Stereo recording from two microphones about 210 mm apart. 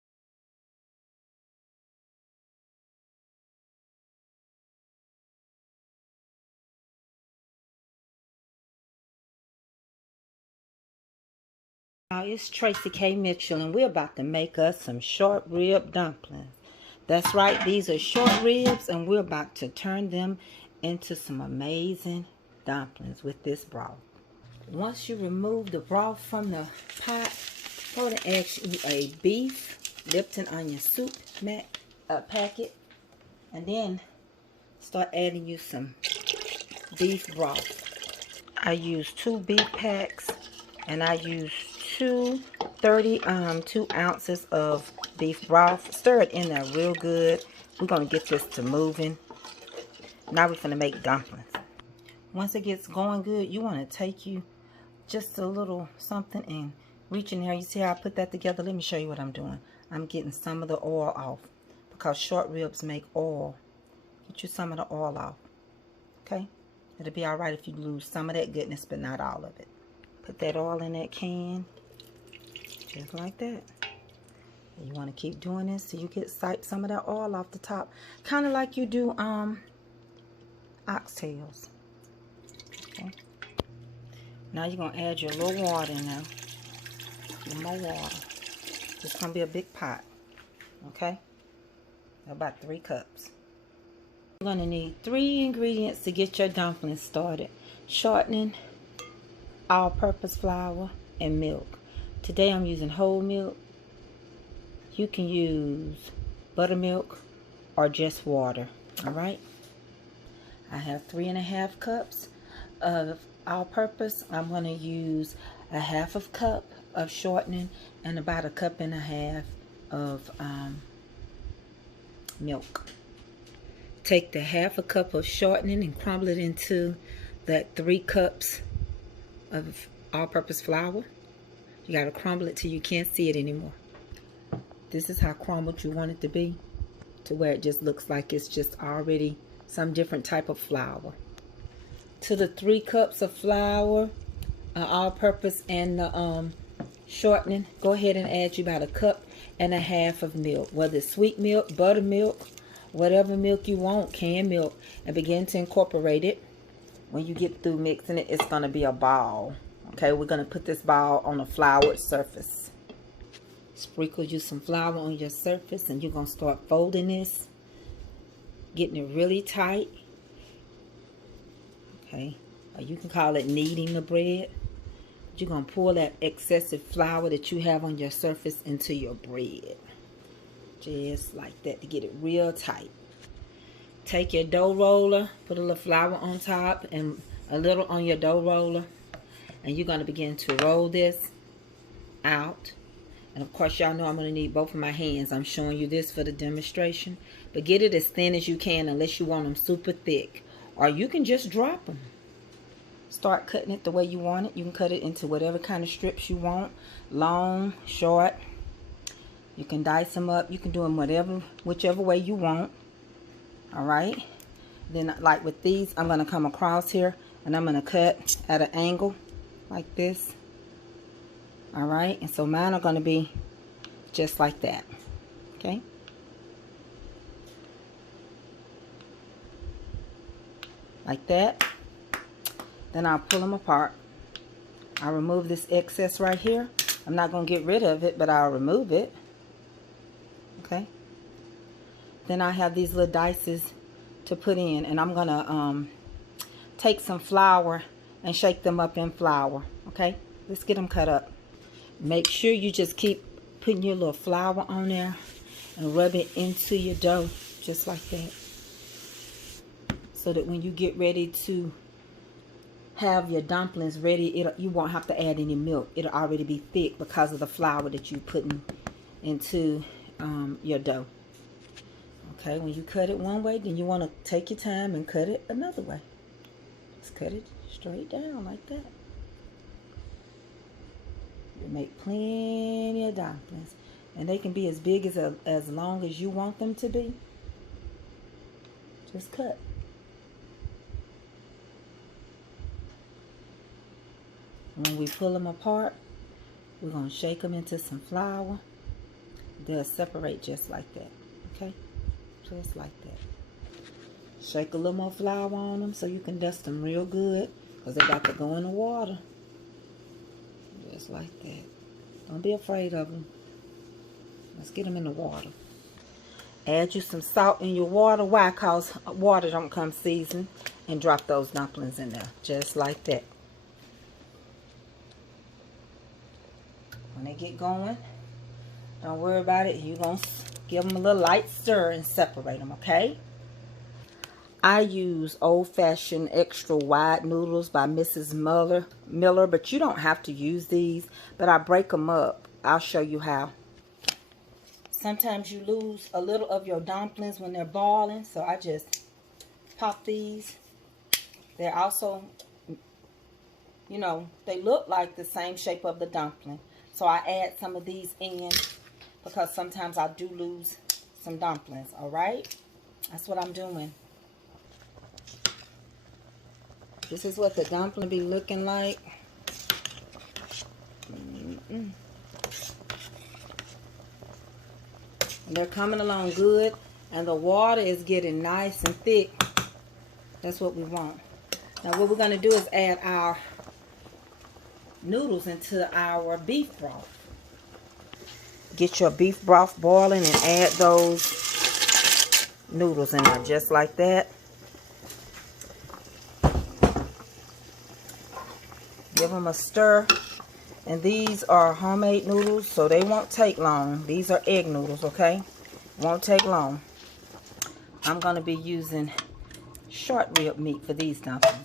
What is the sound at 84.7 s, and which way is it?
A woman's voice, 5° left (ahead or behind).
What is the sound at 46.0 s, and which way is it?
Speech, centre (ahead or behind).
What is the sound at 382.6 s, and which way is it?
Speech, 35° left (ahead or behind).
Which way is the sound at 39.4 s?
Centre (ahead or behind).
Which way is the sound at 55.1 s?
5° right (ahead or behind).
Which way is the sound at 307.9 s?
40° left (ahead or behind).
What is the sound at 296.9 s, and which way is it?
A woman's voice, 25° left (ahead or behind).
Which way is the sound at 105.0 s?
10° left (ahead or behind).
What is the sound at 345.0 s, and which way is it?
Speech, 5° right (ahead or behind).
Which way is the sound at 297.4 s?
25° left (ahead or behind).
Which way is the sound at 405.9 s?
5° left (ahead or behind).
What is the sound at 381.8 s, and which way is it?
Speech, 35° left (ahead or behind).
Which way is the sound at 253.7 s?
10° left (ahead or behind).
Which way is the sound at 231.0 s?
20° left (ahead or behind).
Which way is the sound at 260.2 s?
20° left (ahead or behind).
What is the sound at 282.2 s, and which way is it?
A woman's voice, 30° left (ahead or behind).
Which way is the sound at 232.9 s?
15° left (ahead or behind).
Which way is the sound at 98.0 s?
15° left (ahead or behind).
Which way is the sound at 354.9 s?
Centre (ahead or behind).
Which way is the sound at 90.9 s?
15° right (ahead or behind).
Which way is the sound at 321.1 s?
5° left (ahead or behind).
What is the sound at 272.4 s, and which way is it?
Speech, 25° left (ahead or behind).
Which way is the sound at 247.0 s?
10° left (ahead or behind).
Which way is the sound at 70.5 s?
Centre (ahead or behind).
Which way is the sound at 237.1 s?
15° left (ahead or behind).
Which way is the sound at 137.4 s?
40° left (ahead or behind).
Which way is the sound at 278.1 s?
30° left (ahead or behind).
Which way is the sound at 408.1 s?
5° left (ahead or behind).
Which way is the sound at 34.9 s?
35° left (ahead or behind).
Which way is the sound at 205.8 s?
15° left (ahead or behind).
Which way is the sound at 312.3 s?
20° left (ahead or behind).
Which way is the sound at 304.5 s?
20° left (ahead or behind).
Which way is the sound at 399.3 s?
5° left (ahead or behind).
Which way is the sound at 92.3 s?
10° left (ahead or behind).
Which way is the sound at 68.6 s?
Centre (ahead or behind).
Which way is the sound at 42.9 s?
10° left (ahead or behind).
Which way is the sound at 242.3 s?
15° left (ahead or behind).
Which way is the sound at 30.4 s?
40° left (ahead or behind).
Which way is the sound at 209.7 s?
15° left (ahead or behind).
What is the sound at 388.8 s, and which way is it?
Speech, centre (ahead or behind).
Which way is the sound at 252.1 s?
5° left (ahead or behind).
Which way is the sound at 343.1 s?
10° left (ahead or behind).